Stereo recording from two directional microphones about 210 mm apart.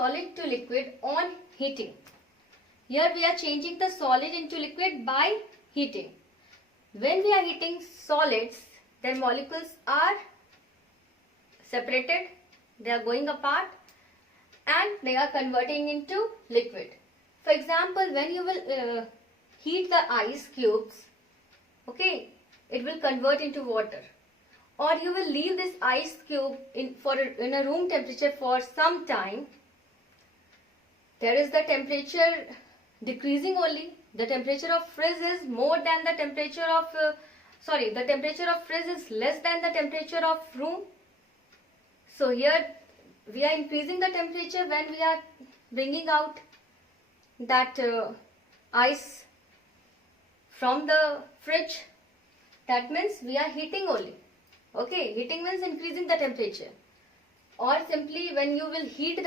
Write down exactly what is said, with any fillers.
solid to liquid on heating. Here we are changing the solid into liquid by heating. When we are heating solids, their molecules are separated, they are going apart and they are converting into liquid. For example, when you will uh, heat the ice cubes, okay, it will convert into water. Or you will leave this ice cube in, for a, in a room temperature for some time. There is the temperature decreasing only. The temperature of frizz is more than the temperature of, uh, sorry, the temperature of frizz is less than the temperature of room. So here we are increasing the temperature when we are bringing out that uh, ice from the fridge. That means we are heating only. Okay, heating means increasing the temperature. Or simply when you will heat the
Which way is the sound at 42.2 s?
10° left (ahead or behind).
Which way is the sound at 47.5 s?
15° left (ahead or behind).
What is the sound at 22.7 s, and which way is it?
A woman's voice, 10° left (ahead or behind).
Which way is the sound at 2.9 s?
25° left (ahead or behind).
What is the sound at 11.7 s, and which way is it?
A woman's voice, 5° left (ahead or behind).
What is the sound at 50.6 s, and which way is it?
A woman's voice, 5° left (ahead or behind).